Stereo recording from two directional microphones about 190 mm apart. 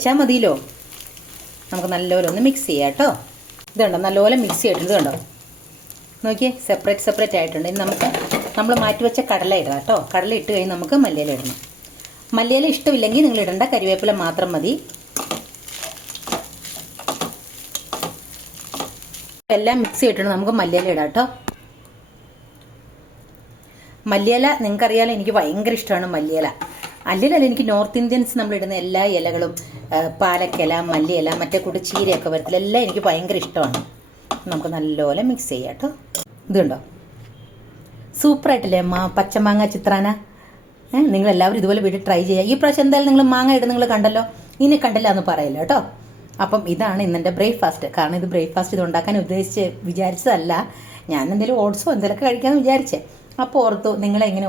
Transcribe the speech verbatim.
വെച്ചാൽ മതിയല്ലോ. നമുക്ക് നല്ലപോലെ ഒന്ന് മിക്സ് ചെയ്യാം കേട്ടോ. ഇതുണ്ടോ നല്ലപോലെ മിക്സ് ചെയ്തിട്ടുണ്ട്. ഇതുണ്ടോ നോക്കിയേ, സെപ്പറേറ്റ് സെപ്പറേറ്റ് ആയിട്ടുണ്ട്. ഇനി നമുക്ക് നമ്മൾ മാറ്റി വെച്ച കടല ഇടാം കേട്ടോ. കടല ഇട്ട് കഴിഞ്ഞ് നമുക്ക് മല്ലിയില ഇടണം. മല്ലിയില ഇഷ്ടമില്ലെങ്കിൽ നിങ്ങൾ ഇടണ്ട, കരിവേപ്പില മാത്രം മതി. എല്ലാം മിക്സ് ചെയ്തിട്ടുണ്ട്. നമുക്ക് മല്ലിയില ഇടാം കേട്ടോ. മല്ലിയില നിങ്ങൾക്കറിയാലോ, എനിക്ക് ഭയങ്കര ഇഷ്ടമാണ് മല്ലിയില. അല്ലല്ല എനിക്ക് നോർത്ത് ഇന്ത്യൻസ് നമ്മൾ ഇടുന്ന എല്ലാ ഇലകളും, പാലക്കില, മല്ലിയില, മറ്റേ കൂട്ട് ചീരയൊക്കെ വരത്തില്ല, എല്ലാം എനിക്ക് ഭയങ്കര ഇഷ്ടമാണ്. നമുക്ക് നല്ലപോലെ മിക്സ് ചെയ്യാം കേട്ടോ. ഇതുണ്ടോ സൂപ്പറായിട്ടില്ലേ മാ പച്ചമാങ്ങ ചിത്രാന. ഏഹ് നിങ്ങളെല്ലാവരും ഇതുപോലെ വീട്ടിൽ ട്രൈ ചെയ്യുക. ഈ പ്രാവശ്യം എന്തായാലും നിങ്ങൾ മാങ്ങ ഇടുന്ന നിങ്ങൾ കണ്ടല്ലോ, ഇനി കണ്ടില്ല എന്ന് പറയില്ല കേട്ടോ. അപ്പം ഇതാണ് ഇന്നെൻ്റെ ബ്രേക്ക്ഫാസ്റ്റ്. കാരണം ഇത് ബ്രേക്ക്ഫാസ്റ്റ് ഇത് ഉണ്ടാക്കാൻ ഉദ്ദേശിച്ച് വിചാരിച്ചതല്ല. ഞാൻ എന്തെങ്കിലും ഓട്സോ എന്തെങ്കിലുമൊക്കെ കഴിക്കാമെന്ന് വിചാരിച്ചേ. അപ്പോൾ ഓർത്തു നിങ്ങളെങ്ങനെ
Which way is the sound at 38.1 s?
10° right (ahead or behind).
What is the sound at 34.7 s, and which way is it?
A woman's voice, 15° right (ahead or behind).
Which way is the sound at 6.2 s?
10° right (ahead or behind).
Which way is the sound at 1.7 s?
10° right (ahead or behind).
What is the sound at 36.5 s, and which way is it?
A woman's voice, 10° right (ahead or behind).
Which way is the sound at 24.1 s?
10° right (ahead or behind).